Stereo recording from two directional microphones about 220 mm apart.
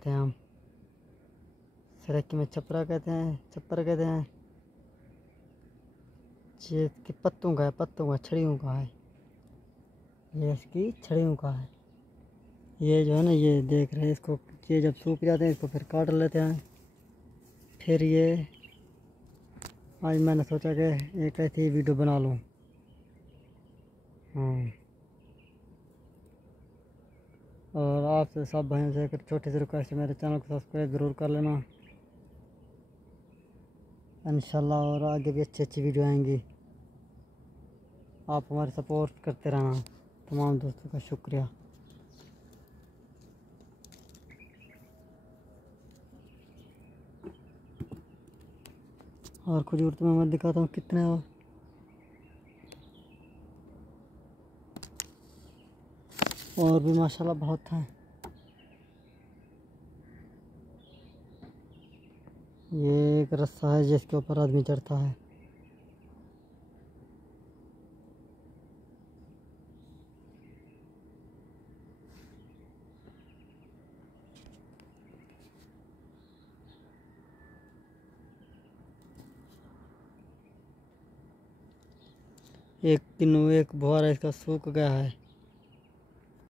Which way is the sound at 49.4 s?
5° right (ahead or behind).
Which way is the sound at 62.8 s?
15° right (ahead or behind).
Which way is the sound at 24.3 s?
5° right (ahead or behind).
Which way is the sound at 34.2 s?
20° right (ahead or behind).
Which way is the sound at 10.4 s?
10° left (ahead or behind).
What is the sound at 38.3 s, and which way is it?
Speech, 10° right (ahead or behind).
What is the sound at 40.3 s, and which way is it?
Speech, 10° left (ahead or behind).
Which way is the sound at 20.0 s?
10° right (ahead or behind).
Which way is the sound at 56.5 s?
25° right (ahead or behind).